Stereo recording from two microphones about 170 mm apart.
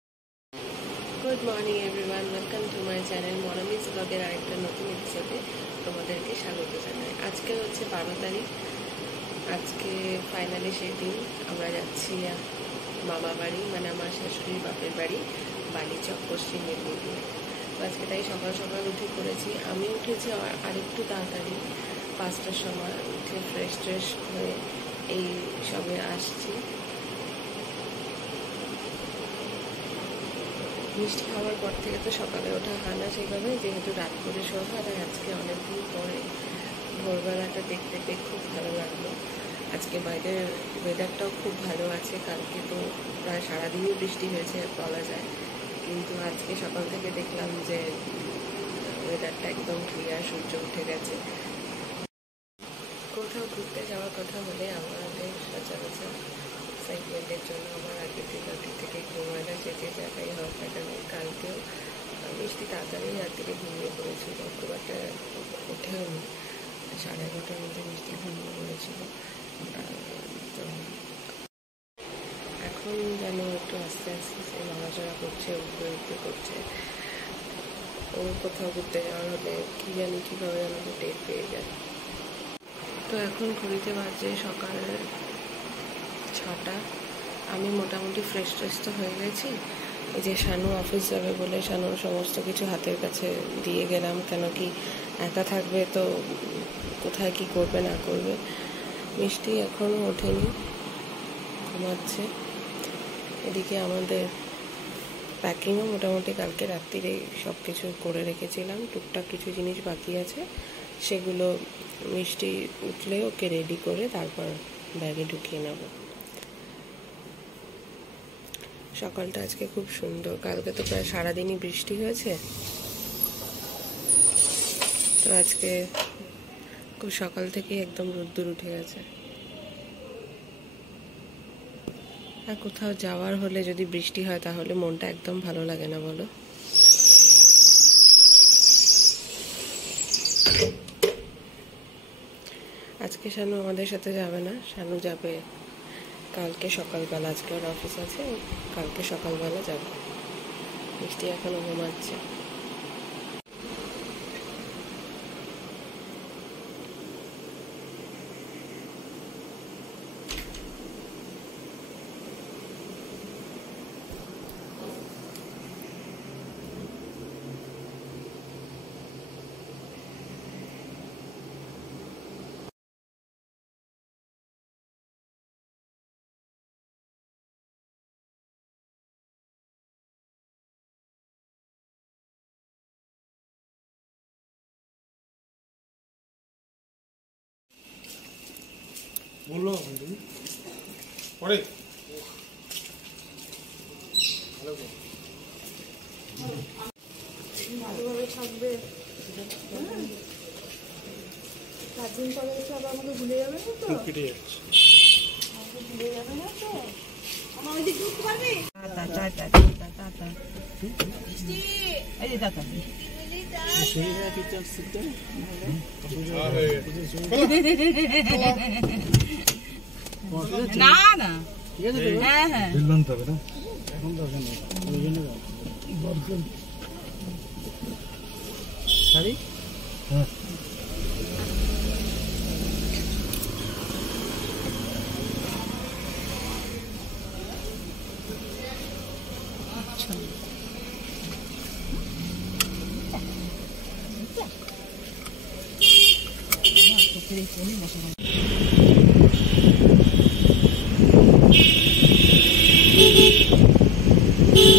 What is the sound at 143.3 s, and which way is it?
Speech, 15° left (ahead or behind).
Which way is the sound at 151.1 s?
Centre (ahead or behind).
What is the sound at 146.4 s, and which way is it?
Speech, centre (ahead or behind).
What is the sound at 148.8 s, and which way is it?
Speech, centre (ahead or behind).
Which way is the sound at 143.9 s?
Centre (ahead or behind).